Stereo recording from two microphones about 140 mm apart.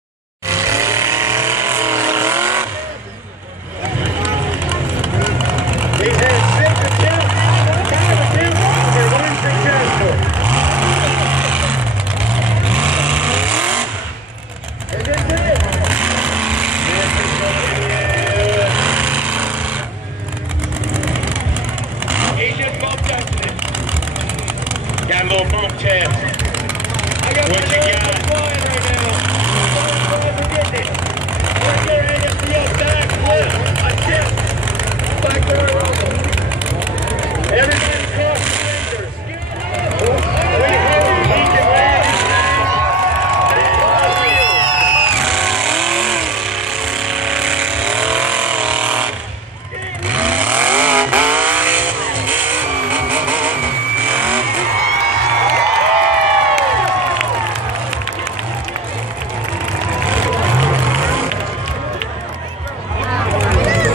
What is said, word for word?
Got a little bump test. I got what you got? Flying right now. We're getting it. Right there, A F D L back left. I tipped. Back there, everybody cross the fingers. We hope he can land his back on the wheel.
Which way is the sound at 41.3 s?
90° right.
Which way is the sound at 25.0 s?
55° right (ahead or behind).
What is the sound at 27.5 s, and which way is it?
Speech, 60° right (ahead or behind).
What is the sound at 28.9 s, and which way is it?
Vehicle, 10° right (ahead or behind).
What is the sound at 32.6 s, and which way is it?
Vehicle, 75° right (ahead or behind).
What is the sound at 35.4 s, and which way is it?
Speech, 10° right (ahead or behind).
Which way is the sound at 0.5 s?
20° right (ahead or behind).